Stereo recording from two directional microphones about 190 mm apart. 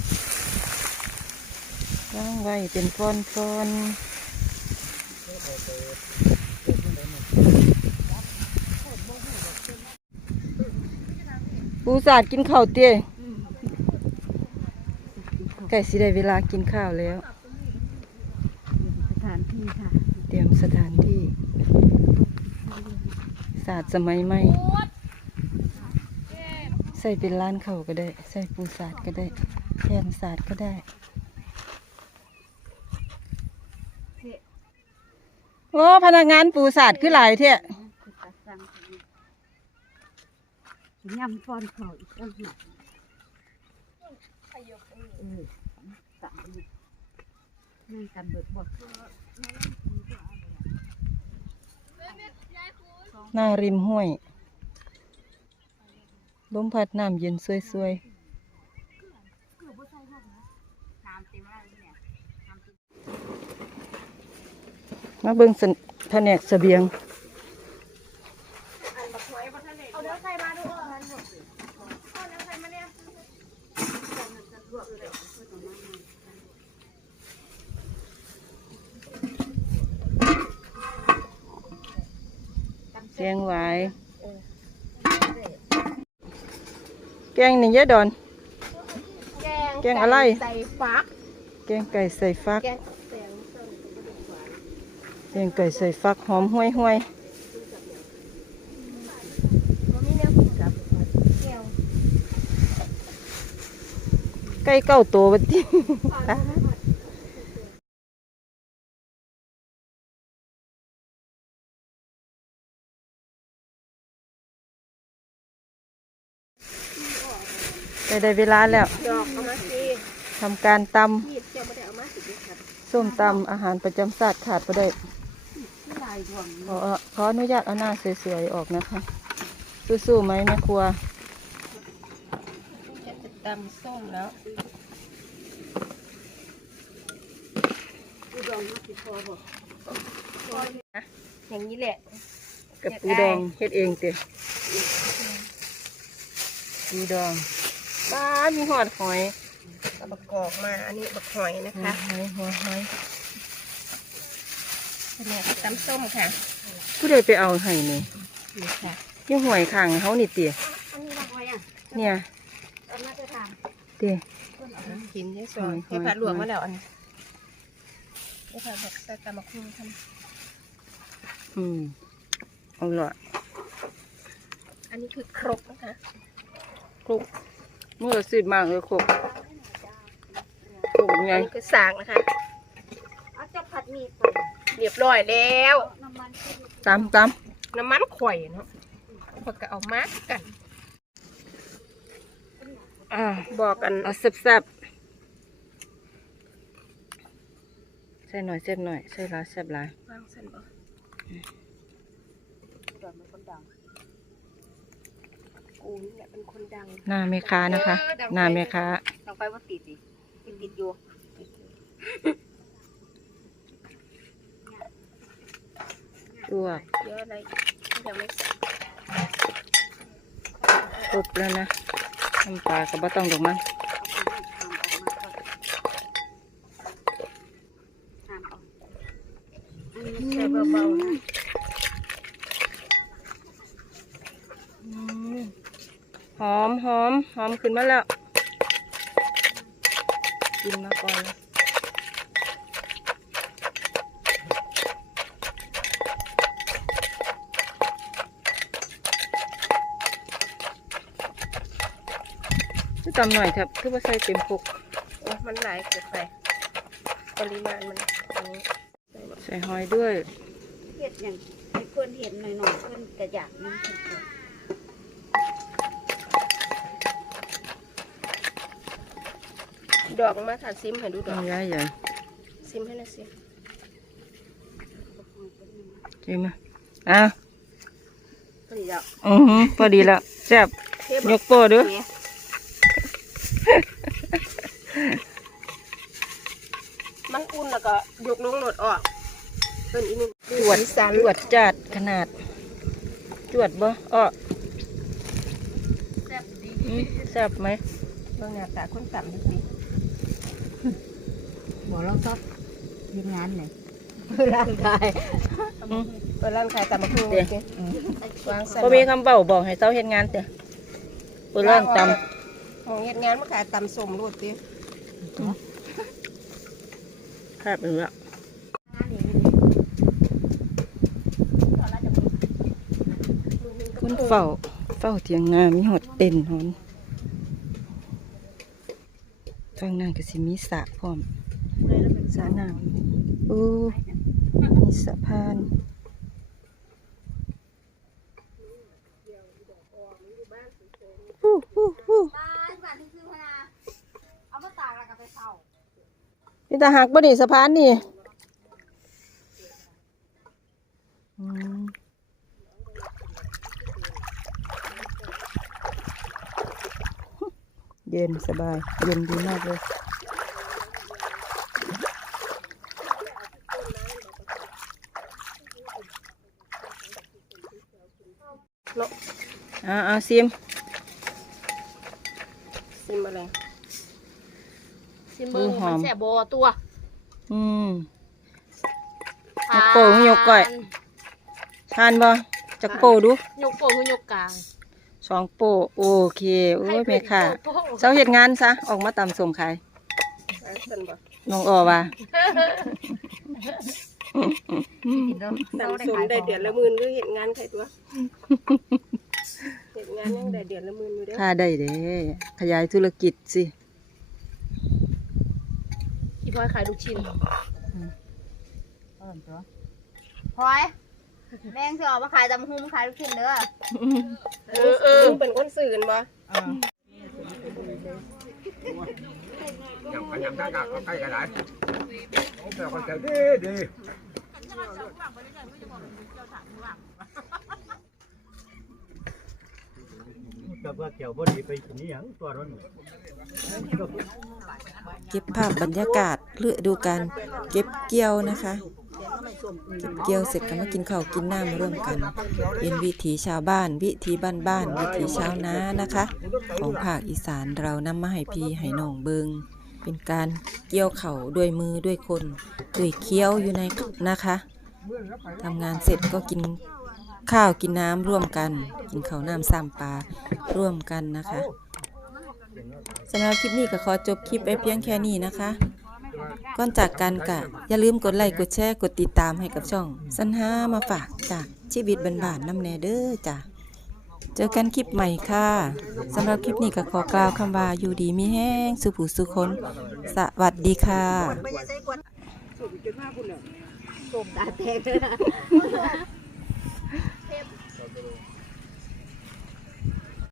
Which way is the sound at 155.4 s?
50° right (ahead or behind).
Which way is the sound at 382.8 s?
10° right (ahead or behind).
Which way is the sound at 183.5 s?
10° right (ahead or behind).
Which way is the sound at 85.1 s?
30° right (ahead or behind).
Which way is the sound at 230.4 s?
20° left (ahead or behind).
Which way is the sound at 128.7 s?
15° right (ahead or behind).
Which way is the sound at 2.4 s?
Centre (ahead or behind).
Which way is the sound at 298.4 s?
20° left (ahead or behind).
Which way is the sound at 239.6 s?
5° right (ahead or behind).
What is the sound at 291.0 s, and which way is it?
Speech, 20° left (ahead or behind).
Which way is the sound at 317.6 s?
5° right (ahead or behind).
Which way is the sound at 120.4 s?
5° right (ahead or behind).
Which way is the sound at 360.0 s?
15° left (ahead or behind).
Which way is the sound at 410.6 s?
25° left (ahead or behind).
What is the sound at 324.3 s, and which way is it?
Speech, 10° right (ahead or behind).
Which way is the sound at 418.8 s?
40° right (ahead or behind).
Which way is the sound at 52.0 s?
30° right (ahead or behind).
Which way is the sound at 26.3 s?
20° right (ahead or behind).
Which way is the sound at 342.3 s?
45° right (ahead or behind).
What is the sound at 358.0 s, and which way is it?
Speech, 15° left (ahead or behind).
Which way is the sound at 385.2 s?
10° right (ahead or behind).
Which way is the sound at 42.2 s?
30° left (ahead or behind).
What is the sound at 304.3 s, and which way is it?
Speech, centre (ahead or behind).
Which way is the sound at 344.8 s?
30° right (ahead or behind).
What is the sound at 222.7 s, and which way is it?
Speech, 5° left (ahead or behind).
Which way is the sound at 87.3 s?
Centre (ahead or behind).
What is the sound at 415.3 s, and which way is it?
Speech, 35° right (ahead or behind).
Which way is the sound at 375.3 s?
60° left (ahead or behind).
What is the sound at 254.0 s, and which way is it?
Speech, 10° right (ahead or behind).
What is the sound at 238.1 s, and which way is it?
Clink, 15° right (ahead or behind).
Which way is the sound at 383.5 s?
60° left (ahead or behind).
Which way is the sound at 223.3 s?
5° right (ahead or behind).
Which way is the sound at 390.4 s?
25° right (ahead or behind).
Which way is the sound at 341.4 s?
10° right (ahead or behind).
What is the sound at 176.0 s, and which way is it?
Dog, 45° right (ahead or behind).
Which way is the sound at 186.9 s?
20° right (ahead or behind).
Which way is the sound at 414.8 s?
60° left (ahead or behind).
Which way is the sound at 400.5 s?
20° right (ahead or behind).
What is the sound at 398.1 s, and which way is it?
Speech, 5° right (ahead or behind).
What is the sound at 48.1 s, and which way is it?
Speech, 45° left (ahead or behind).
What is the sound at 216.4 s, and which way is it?
Speech, centre (ahead or behind).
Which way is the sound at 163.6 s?
15° right (ahead or behind).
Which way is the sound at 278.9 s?
5° right (ahead or behind).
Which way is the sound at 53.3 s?
10° right (ahead or behind).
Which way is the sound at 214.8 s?
5° right (ahead or behind).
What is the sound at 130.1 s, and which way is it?
Speech, 10° right (ahead or behind).